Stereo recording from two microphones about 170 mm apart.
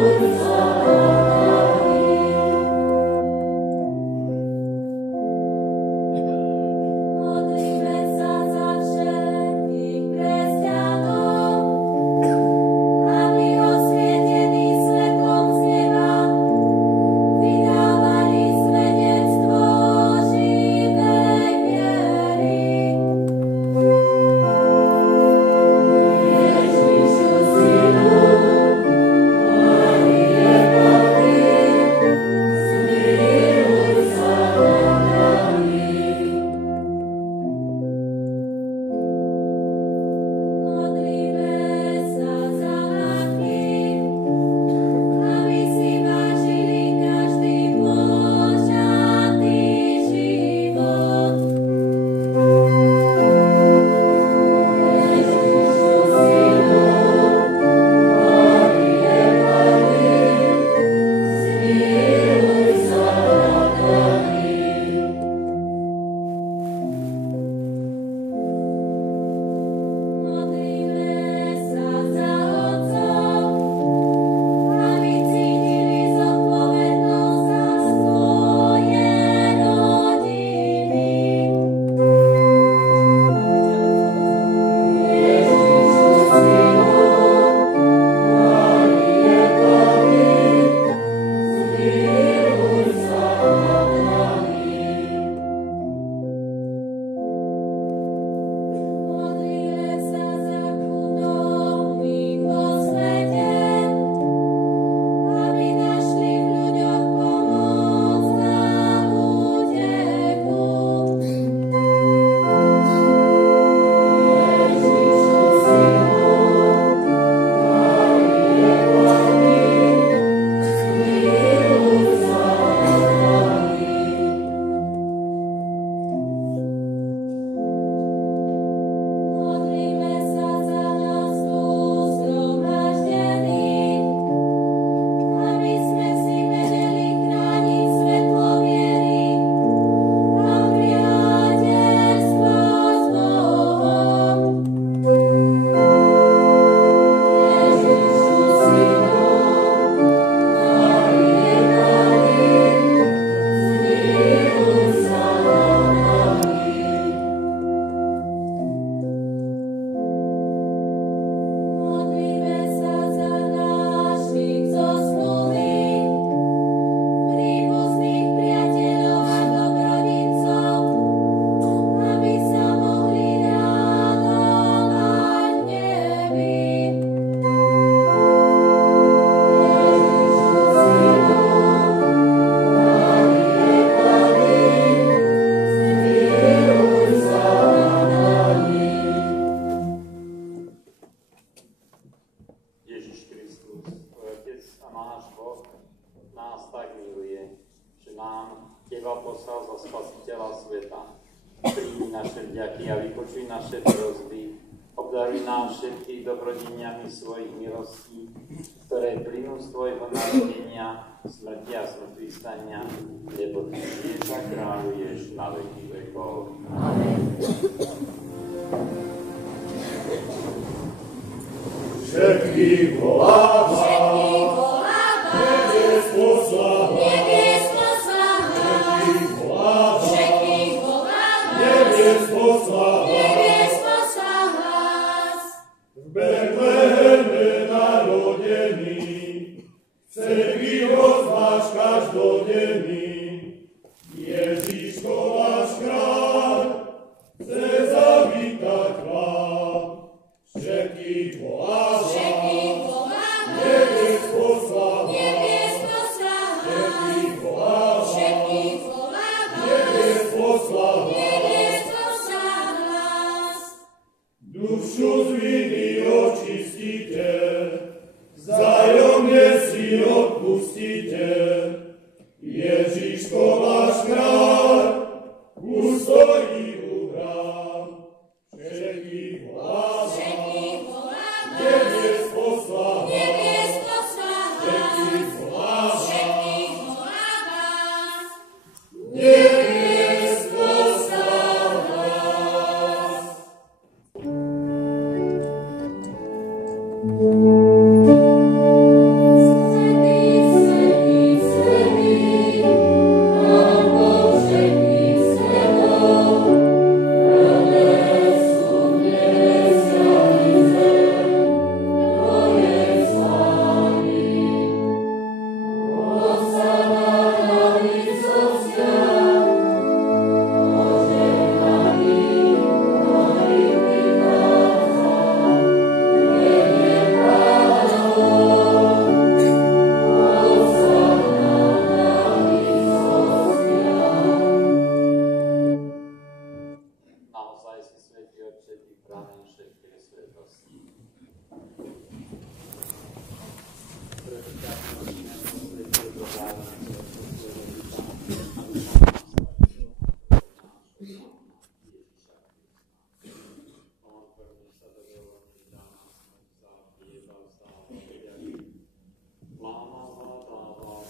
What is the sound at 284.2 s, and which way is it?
Choir, 55° left (ahead or behind).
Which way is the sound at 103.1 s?
55° left (ahead or behind).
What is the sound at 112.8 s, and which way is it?
Music, 65° left (ahead or behind).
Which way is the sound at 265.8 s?
55° left (ahead or behind).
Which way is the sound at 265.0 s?
65° left (ahead or behind).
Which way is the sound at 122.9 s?
65° left (ahead or behind).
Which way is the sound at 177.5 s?
75° left (ahead or behind).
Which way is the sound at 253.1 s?
55° left (ahead or behind).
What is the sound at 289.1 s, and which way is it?
Choir, 55° left (ahead or behind).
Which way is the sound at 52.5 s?
85° left.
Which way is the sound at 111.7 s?
70° left (ahead or behind).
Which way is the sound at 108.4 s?
50° left (ahead or behind).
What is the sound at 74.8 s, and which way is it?
Music, 65° left (ahead or behind).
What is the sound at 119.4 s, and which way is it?
Music, 65° left (ahead or behind).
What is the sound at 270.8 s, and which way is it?
Mantra, 55° left (ahead or behind).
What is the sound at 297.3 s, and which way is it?
Organ, 70° left (ahead or behind).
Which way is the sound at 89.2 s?
70° left (ahead or behind).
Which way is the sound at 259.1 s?
60° left (ahead or behind).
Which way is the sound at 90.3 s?
70° left (ahead or behind).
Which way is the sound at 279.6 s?
55° left (ahead or behind).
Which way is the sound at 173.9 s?
60° left (ahead or behind).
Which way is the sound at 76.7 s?
60° left (ahead or behind).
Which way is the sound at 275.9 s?
60° left (ahead or behind).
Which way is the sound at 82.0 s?
75° left (ahead or behind).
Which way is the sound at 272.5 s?
55° left (ahead or behind).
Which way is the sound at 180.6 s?
70° left (ahead or behind).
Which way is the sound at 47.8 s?
50° left (ahead or behind).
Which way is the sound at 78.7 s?
60° left (ahead or behind).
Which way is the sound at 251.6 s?
55° left (ahead or behind).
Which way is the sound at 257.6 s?
60° left (ahead or behind).